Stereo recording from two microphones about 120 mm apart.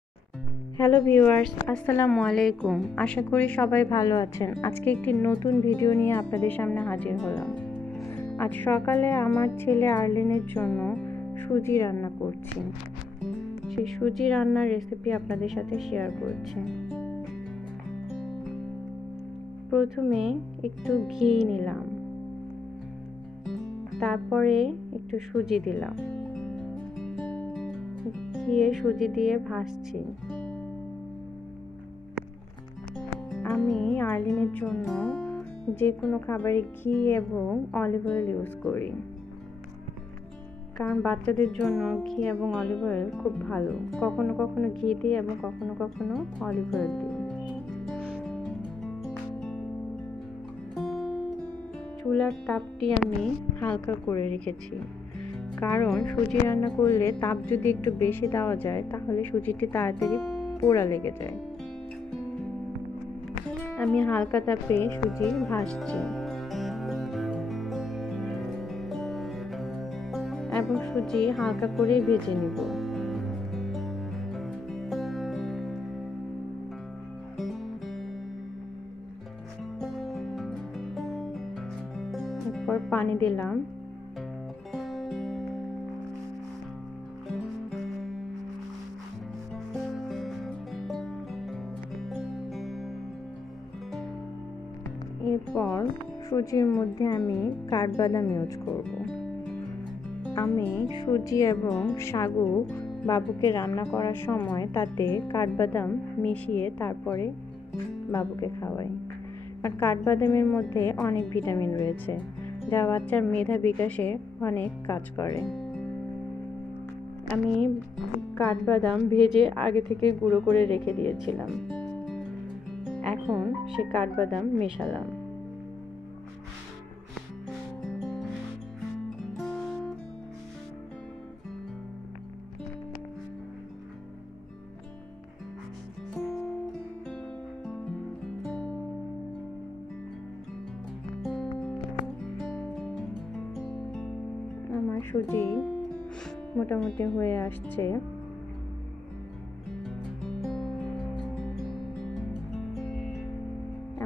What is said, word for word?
Hello viewers, আসসালামু আলাইকুম। আশা করি সবাই ভালো আছেন। আজকে একটি নতুন ভিডিও নিয়ে আপনাদের সামনে হাজির হলাম। আজ সকালে আমার ছেলে আর্লিনের জন্য সুজি রান্না করছি। সেই সুজি রান্নার রেসিপি আপনাদের সাথে শেয়ার করছি। প্রথমে একটু ঘি নিলাম, তারপরে একটু সুজি দিলাম, ঘিয়ে সুজি দিয়ে ভাজছি। আমি আর্লিনের জন্য যে কোনো খাবারে ঘি এবং অলিভ অয়েল ইউজ করি, কারণ বাচ্চাদের জন্য ঘি এবং অলিভ অয়েল খুব ভালো। কখনো কখনো ঘি দিই এবং কখনো কখনো অলিভ অয়েল দিই। চুলার তাপটি আমি হালকা করে রেখেছি, কারণ সুজি রান্না করলে তাপ যদি একটু বেশি দেওয়া যায় তাহলে সুজিটি তাড়াতাড়ি পোড়া লেগে যায়। আমি হালকা তাপে সুজি ভাজছি এবং সুজি হালকা করে ভেজে নিব। এরপর পানি দিলাম, এরপর সুজির মধ্যে আমি কাঠবাদাম ইউজ করব। আমি সুজি এবং সাগু বাবুকে রান্না করার সময় তাতে কাঠবাদাম মিশিয়ে তারপরে বাবুকে খাওয়াই। আর কাঠবাদামের মধ্যে অনেক ভিটামিন রয়েছে, যা বাচ্চার মেধা বিকাশে অনেক কাজ করে। আমি কাঠবাদাম ভেজে আগে থেকে গুঁড়ো করে রেখে দিয়েছিলাম। এখন সে কাঠবাদাম মেশালাম। আমার সুজি মোটামুটি হয়ে আসছে।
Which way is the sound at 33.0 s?
Centre (ahead or behind).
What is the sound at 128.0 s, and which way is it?
Music, centre (ahead or behind).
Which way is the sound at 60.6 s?
25° left (ahead or behind).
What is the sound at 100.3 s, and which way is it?
A woman's voice, 20° left (ahead or behind).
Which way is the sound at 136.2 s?
Centre (ahead or behind).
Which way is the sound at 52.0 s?
10° left (ahead or behind).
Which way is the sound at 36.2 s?
20° left (ahead or behind).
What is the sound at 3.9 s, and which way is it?
Speech, 30° left (ahead or behind).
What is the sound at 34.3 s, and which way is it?
A woman's voice, 10° left (ahead or behind).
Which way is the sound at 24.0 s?
Centre (ahead or behind).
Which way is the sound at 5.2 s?
25° left (ahead or behind).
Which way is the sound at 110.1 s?
20° left (ahead or behind).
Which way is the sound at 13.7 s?
Centre (ahead or behind).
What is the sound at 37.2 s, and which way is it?
A woman's voice, 5° left (ahead or behind).